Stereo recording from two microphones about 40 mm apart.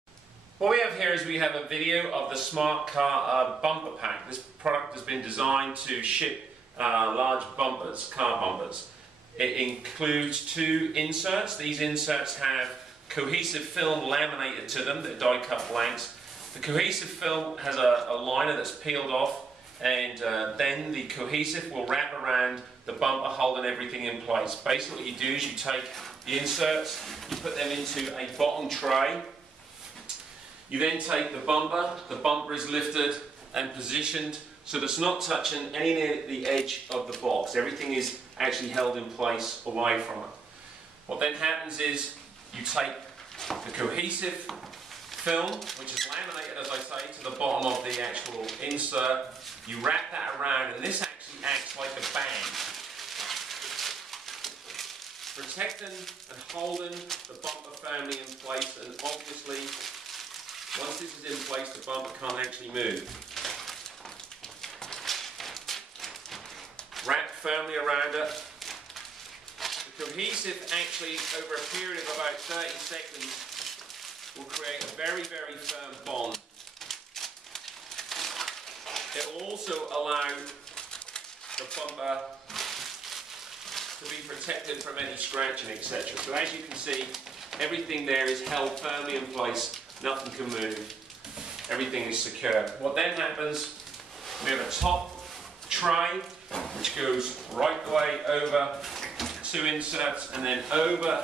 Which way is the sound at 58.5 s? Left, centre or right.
Centre.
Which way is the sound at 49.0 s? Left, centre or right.
Right.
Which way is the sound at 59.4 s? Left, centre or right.
Centre.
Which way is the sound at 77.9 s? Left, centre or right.
Centre.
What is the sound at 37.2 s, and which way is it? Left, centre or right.
Speech, centre.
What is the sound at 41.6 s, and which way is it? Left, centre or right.
Speech, right.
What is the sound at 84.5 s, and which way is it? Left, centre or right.
Speech, right.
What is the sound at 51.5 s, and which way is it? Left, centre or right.
Speech, centre.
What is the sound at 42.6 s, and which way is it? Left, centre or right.
A man's voice, centre.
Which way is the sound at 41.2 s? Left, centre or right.
Centre.